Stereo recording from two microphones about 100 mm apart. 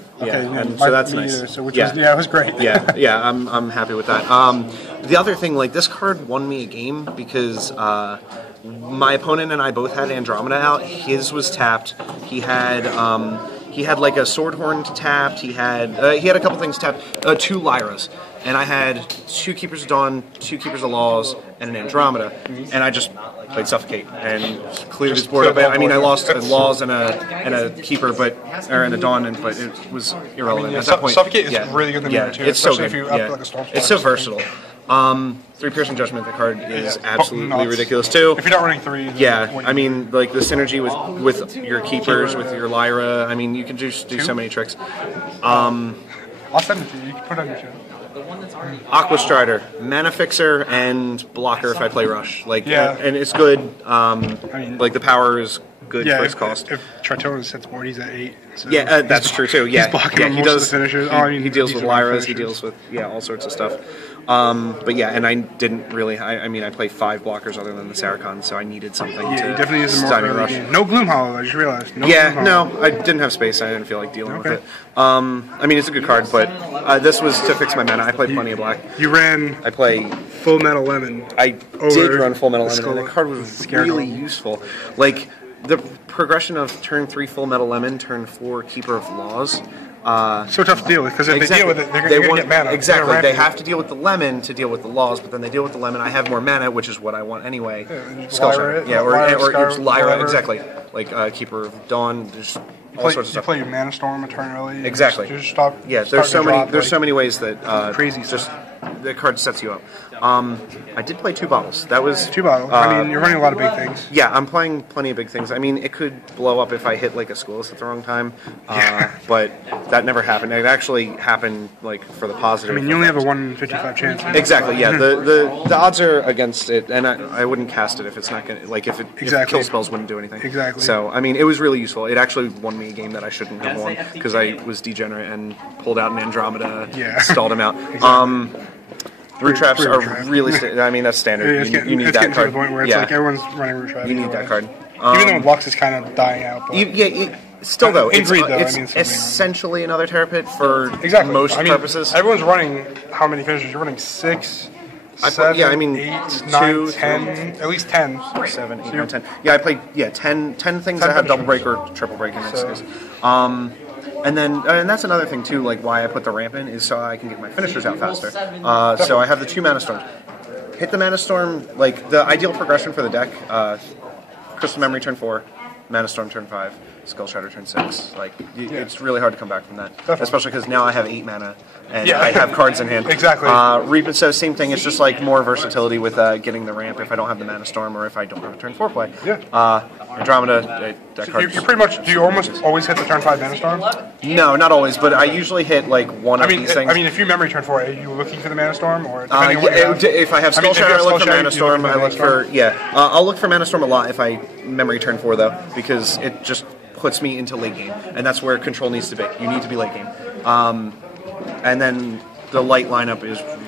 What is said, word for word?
Okay, yeah, and so that's nice. Either, so which yeah. was yeah, it was great. yeah, yeah, I'm I'm happy with that. Um, the other thing, like this card won me a game because uh, my opponent and I both had Andromeda out. His was tapped. He had um, he had like a Swordhorn tapped. He had uh, he had a couple things tapped. Uh, two Lyras. And I had two Keepers of Dawn, two Keepers of Laws, and an Andromeda, and I just played Suffocate and cleared his board up. I mean, I lost a Laws and a and a Keeper, but or and a Dawn, and but it was irrelevant I mean, yeah, at that point. Suffocate is yeah. really good in the yeah, too, it's so good. If you yeah. like a Storm it's so versatile. Um, three Piercing Judgment, the card is yeah. absolutely ridiculous too. If you're not running three, yeah, I mean, like the synergy with with your Keepers, with your Lyra. I mean, you can just do so many tricks. Um, I'll send it to you. You can put it on your show. Aqua Strider, Mana Fixer, and Blocker if I play Rush. Like, yeah. and it's good. Um, I mean, like the power is good yeah, for its cost. If Tritona sets board, he's at eight. So yeah, uh, that's true too. Yeah, he's blocking yeah, he most does. Of the finishers. He, oh, I mean, he deals with Lyras. He deals with yeah, all sorts of stuff. Um, but yeah, and I didn't really. I, I mean, I play five blockers other than the Saracon, so I needed something yeah, to definitely needs more Rush. Game. No Gloom Hollow. I just realized. No yeah, no, I didn't have space. I didn't feel like dealing okay. with it. Um, I mean, it's a good card, but uh, this was to fix my mana. I play plenty of black. You ran. I play Full Metal Lemon. I did run Full Metal Lemon. And the card was really useful. Like the progression of turn three Full Metal Lemon, turn four Keeper of Laws. Uh, so tough to deal with because if exactly. they deal with it, they're, they they're going to get mana. Exactly. They have to deal with the lemon to deal with the Laws, but then they deal with the lemon. I have more mana, which is what I want anyway. Yeah, Lyra, yeah or, Lyra, or, or Lyra, Lyra, exactly. Like uh, Keeper of Dawn, there's all play, sorts of stuff. You play your Mana Storm a turn early. Exactly. Just, just stop, yeah, there's so many. Drop, there's like, so many ways that uh, crazy just stuff. The card sets you up. Um, I did play two bottles. That was two bottles. Uh, I mean, you're running a lot of big things. Yeah, I'm playing plenty of big things. I mean, it could blow up if I hit like a Squillis at the wrong time, uh, yeah. but that never happened. It actually happened like for the positive. I mean, you only have a one in fifty-five chance. Exactly. Yeah. the, the the odds are against it, and I, I wouldn't cast it if it's not gonna like if it exactly. if kill spells wouldn't do anything. Exactly. So I mean, it was really useful. It actually won me a game that I shouldn't have won because I was degenerate and pulled out an Andromeda, yeah. stalled him out. Exactly. Um, Root traps are trap. really. Sta I mean, that's standard. Yeah, it's you, getting, you need it's that getting card. To the point where it's yeah. like everyone's running root traps. You need that card. Um, Even though Lux is kind of dying out. But yeah, it, still though, it's, greed, though it's I mean, essentially another Terror Pit for exactly. most I mean, purposes. Everyone's running how many finishers? You're running six. Seven, yeah, I mean, eight, nine, two, ten, three, at least ten. Seven, eight, so nine, ten. Yeah, I played, yeah, ten, ten things ten that have double break or triple break in so. it. Um, and then, and that's another thing too, like why I put the ramp in is so I can get my finishers out faster. Uh, so I have the two Mana Storms. Hit the Mana Storm, like the ideal progression for the deck, uh, Crystal Memory turn four, Mana Storm turn five, Skull Shatter turn six. Like, yeah. it's really hard to come back from that. Definitely. Especially because now I have eight mana, and yeah. I have cards in hand. Exactly. Uh, Reap and Sow, same thing. It's just like more versatility with uh, getting the ramp if I don't have the Mana Storm or if I don't have a turn four play. Yeah. Uh, Andromeda, that so card. You pretty much, do you almost always hit the turn five Mana Storm? No, not always, but I usually hit like one I mean, of these it, things. I mean, if you memory turn four, are you looking for the Mana Storm? Or uh, yeah, it, if I have Skull I mean, Shatter, I look for Mana Storm. I look for, yeah. Uh, I'll look for Mana Storm a lot if I memory turn four, though, because it just puts me into late game, and that's where control needs to be. You need to be late game. Um, and then the light lineup is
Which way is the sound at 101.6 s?
35° right (ahead or behind).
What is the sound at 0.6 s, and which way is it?
A man's voice, 25° left (ahead or behind).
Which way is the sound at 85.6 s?
20° right (ahead or behind).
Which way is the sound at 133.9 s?
30° right (ahead or behind).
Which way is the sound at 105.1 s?
15° right (ahead or behind).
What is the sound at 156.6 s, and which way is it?
A man's voice, 15° right (ahead or behind).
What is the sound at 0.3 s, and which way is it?
Speech, 40° left (ahead or behind).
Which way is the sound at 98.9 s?
35° right (ahead or behind).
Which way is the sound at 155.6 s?
30° right (ahead or behind).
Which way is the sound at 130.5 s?
20° right (ahead or behind).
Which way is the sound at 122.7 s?
25° right (ahead or behind).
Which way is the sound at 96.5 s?
35° right (ahead or behind).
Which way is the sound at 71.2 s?
25° right (ahead or behind).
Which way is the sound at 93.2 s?
45° right (ahead or behind).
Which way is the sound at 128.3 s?
35° right (ahead or behind).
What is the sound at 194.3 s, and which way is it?
A man's voice, 25° right (ahead or behind).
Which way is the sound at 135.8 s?
30° right (ahead or behind).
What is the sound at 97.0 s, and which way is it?
Speech, 25° right (ahead or behind).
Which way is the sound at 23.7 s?
10° right (ahead or behind).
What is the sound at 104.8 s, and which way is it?
Speech, 30° right (ahead or behind).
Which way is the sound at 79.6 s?
45° right (ahead or behind).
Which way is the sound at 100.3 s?
55° right (ahead or behind).